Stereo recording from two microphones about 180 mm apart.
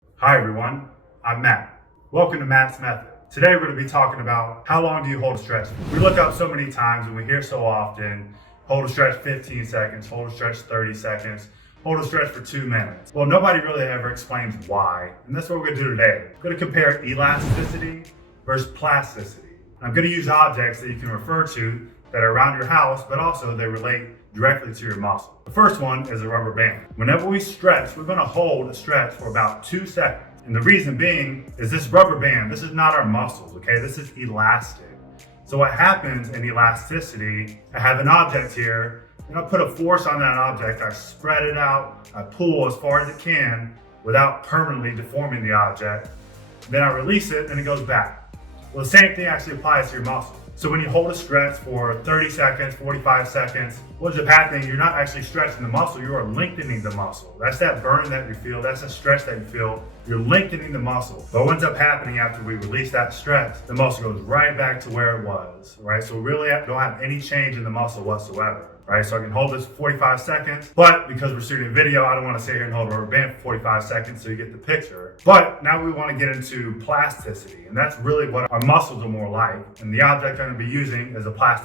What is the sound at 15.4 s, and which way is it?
A man's voice, 20° left (ahead or behind).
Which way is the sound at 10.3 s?
20° left (ahead or behind).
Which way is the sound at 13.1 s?
15° left (ahead or behind).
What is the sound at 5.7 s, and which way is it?
Speech, centre (ahead or behind).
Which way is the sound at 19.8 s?
15° left (ahead or behind).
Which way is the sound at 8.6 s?
15° left (ahead or behind).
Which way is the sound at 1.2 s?
20° left (ahead or behind).